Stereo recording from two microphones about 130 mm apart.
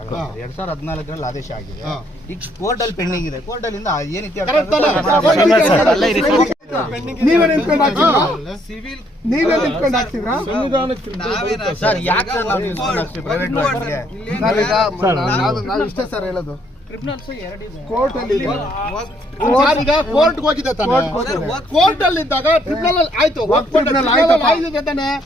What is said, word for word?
ಎರಡ್ ಸಾವಿರದ ಹದಿನಾಲ್ಕರಲ್ಲಿ ಆದೇಶ ಆಗಿದೆ. ಈಗ ಕೋರ್ಟ್ ಅಲ್ಲಿ ಪೆಂಡಿಂಗ್ ಇದೆ. ಕೋರ್ಟ್ ಅಲ್ಲಿ ಏನಿತ್ತು ನೀವೇ ನಿಂತ್ಕೊಂಡು ಹಾಕ್ತಿದ್ರಾ? ಸಿವಿಲ್ ನೀವೇ ನಿಂತ್ಕೊಂಡು ಹಾಕ್ತಿದ್ರಾ? ಸರ್ ಯಾಕೆ ಪ್ರೈವೇಟ್ ನಾವು ಇಷ್ಟೇ ಸರ್ ಹೇಳೋದು. ಕೋರ್ಟ್ ಅಲ್ಲಿ ಕೋರ್ಟ್ ಹೋಗಿದೆ ತಾನೆ. ಕೋರ್ಟ್ ಅಲ್ಲಿ ಇದ್ದಾಗ ಟ್ರಿಬ್ಯುನಲ್ ಆಯ್ತು, ಆಯ್ತು ತಾನೆ.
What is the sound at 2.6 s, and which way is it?
Speech, 20° left (ahead or behind).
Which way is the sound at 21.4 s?
5° left (ahead or behind).